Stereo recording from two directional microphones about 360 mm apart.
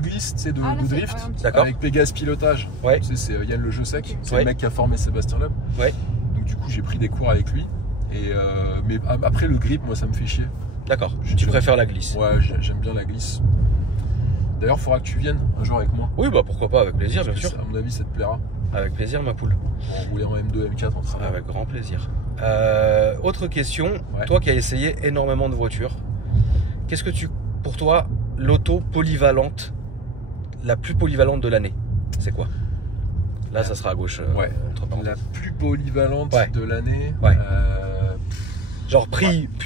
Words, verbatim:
glisse, tu sais, de, ah, de drift, avec Pégase pilotage. Ouais. Tu sais, c'est Yann Le Jessec, okay. c'est ouais. le mec qui a formé Sébastien Loeb. Ouais. Donc du coup, j'ai pris des cours avec lui. Et euh, mais après le grip, moi, ça me fait chier. D'accord. Tu préfères la glisse? Ouais, j'aime bien la glisse. D'ailleurs, il faudra que tu viennes un jour avec moi. Oui, bah pourquoi pas, avec plaisir, bien sûr. À mon avis, ça te plaira. Avec plaisir, ma poule. On va rouler en M deux, M quatre. Ah, avec grand plaisir. Euh, autre question, ouais. toi qui as essayé énormément de voitures, qu'est-ce que tu, pour toi, l'auto polyvalente, la plus polyvalente de l'année, c'est quoi? Là, ça sera à gauche. Euh, ouais. La plus polyvalente ouais. de l'année. Ouais. Euh... Genre prix. Ouais.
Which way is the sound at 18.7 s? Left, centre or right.
Centre.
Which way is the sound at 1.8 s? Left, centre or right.
Left.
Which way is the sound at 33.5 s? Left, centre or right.
Centre.